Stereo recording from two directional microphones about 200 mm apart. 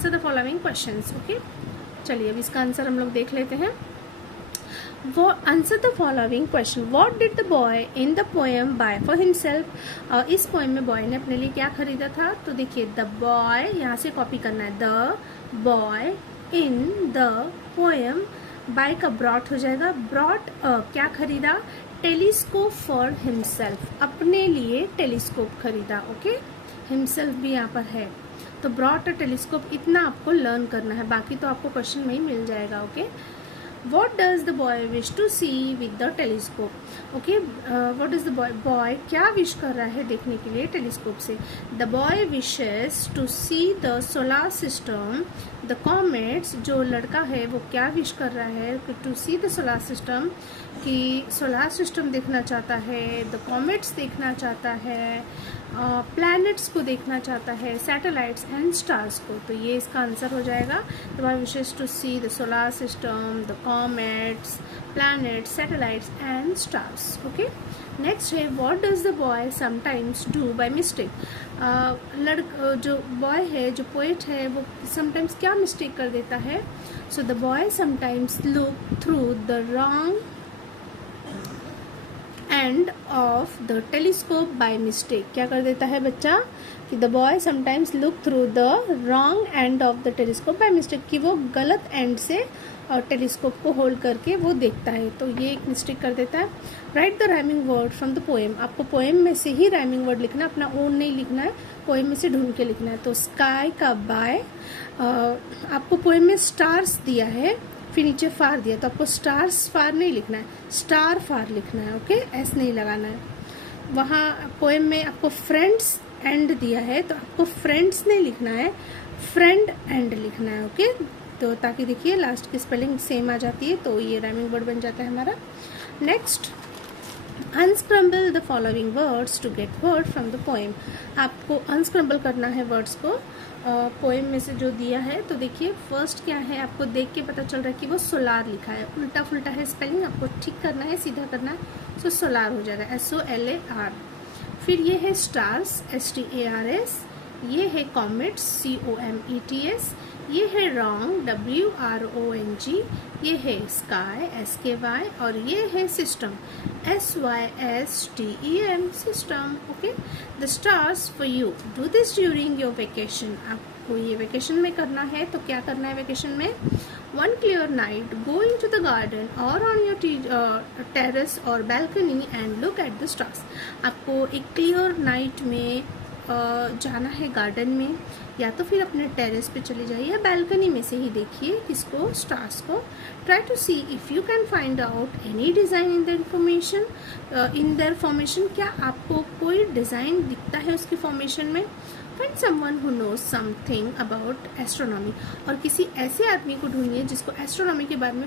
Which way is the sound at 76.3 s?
55° left (ahead or behind).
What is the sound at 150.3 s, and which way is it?
A woman's voice, 55° left (ahead or behind).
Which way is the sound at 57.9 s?
60° left (ahead or behind).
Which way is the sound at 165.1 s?
55° left (ahead or behind).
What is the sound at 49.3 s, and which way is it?
A woman's voice, 55° left (ahead or behind).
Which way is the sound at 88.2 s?
35° left (ahead or behind).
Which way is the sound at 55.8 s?
55° left (ahead or behind).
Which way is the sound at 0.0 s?
55° left (ahead or behind).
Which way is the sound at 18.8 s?
60° left (ahead or behind).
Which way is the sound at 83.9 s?
50° left (ahead or behind).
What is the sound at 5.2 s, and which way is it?
A woman's voice, 55° left (ahead or behind).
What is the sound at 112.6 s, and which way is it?
A woman's voice, 50° left (ahead or behind).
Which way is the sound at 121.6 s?
50° left (ahead or behind).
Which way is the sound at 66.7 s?
55° left (ahead or behind).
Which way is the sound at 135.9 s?
55° left (ahead or behind).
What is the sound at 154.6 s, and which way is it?
A woman's voice, 55° left (ahead or behind).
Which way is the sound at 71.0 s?
55° left (ahead or behind).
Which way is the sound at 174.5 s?
55° left (ahead or behind).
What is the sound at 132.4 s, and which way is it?
Speech, 55° left (ahead or behind).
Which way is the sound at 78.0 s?
50° left (ahead or behind).